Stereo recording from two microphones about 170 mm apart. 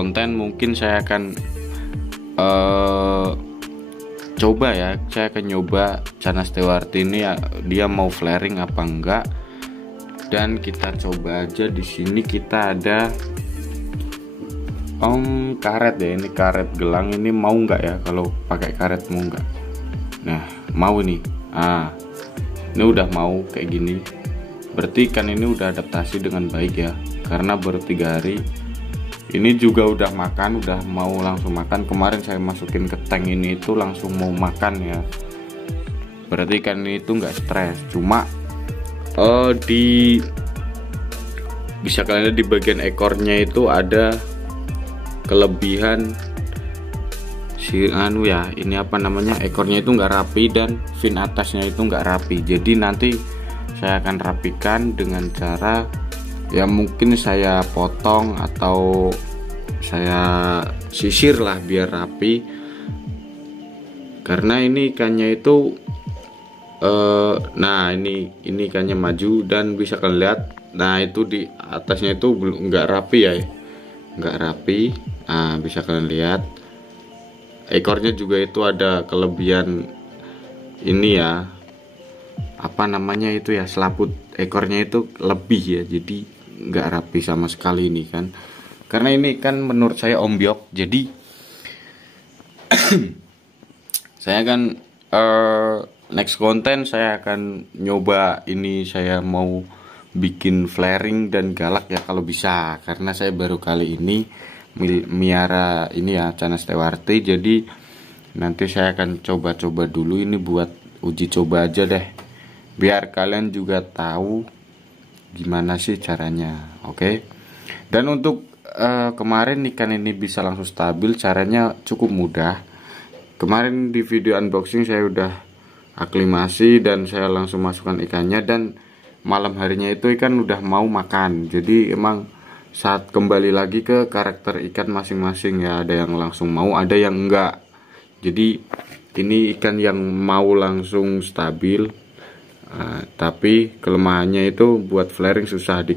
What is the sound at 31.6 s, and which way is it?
Speech, 20° left (ahead or behind).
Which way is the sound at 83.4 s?
15° right (ahead or behind).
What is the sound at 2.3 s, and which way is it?
Music, 5° right (ahead or behind).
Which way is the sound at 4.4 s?
5° right (ahead or behind).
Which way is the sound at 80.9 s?
10° right (ahead or behind).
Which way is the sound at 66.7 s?
5° right (ahead or behind).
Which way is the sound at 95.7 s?
25° right (ahead or behind).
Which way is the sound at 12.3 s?
15° left (ahead or behind).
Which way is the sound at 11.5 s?
35° left (ahead or behind).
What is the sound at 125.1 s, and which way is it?
Speech, 15° right (ahead or behind).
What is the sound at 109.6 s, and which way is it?
Speech, 20° right (ahead or behind).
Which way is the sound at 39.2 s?
5° right (ahead or behind).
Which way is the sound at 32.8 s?
Centre (ahead or behind).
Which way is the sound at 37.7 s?
15° right (ahead or behind).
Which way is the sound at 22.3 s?
5° left (ahead or behind).